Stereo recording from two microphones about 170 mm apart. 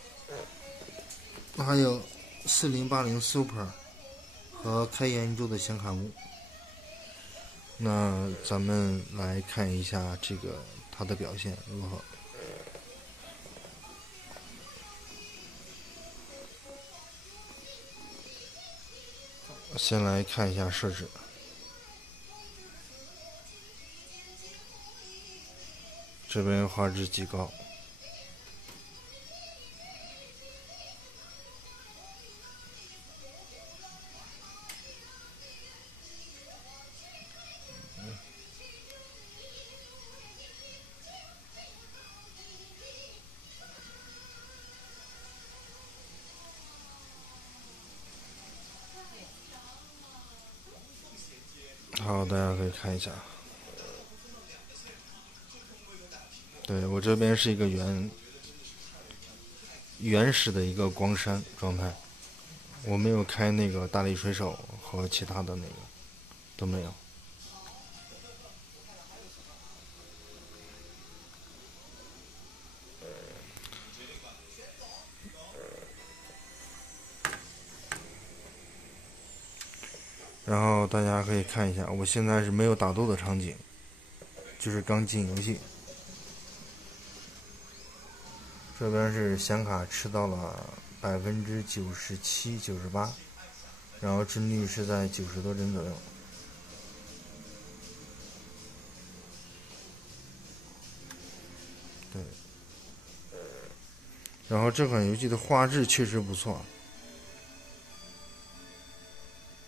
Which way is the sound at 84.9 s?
15° left (ahead or behind).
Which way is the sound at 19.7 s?
5° left (ahead or behind).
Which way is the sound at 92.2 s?
20° left (ahead or behind).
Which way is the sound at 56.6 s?
Centre (ahead or behind).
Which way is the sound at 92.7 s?
5° left (ahead or behind).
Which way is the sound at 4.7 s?
10° left (ahead or behind).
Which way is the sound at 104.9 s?
15° left (ahead or behind).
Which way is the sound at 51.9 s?
5° right (ahead or behind).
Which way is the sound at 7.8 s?
Centre (ahead or behind).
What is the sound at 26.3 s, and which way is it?
Speech, 5° right (ahead or behind).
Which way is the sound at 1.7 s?
20° left (ahead or behind).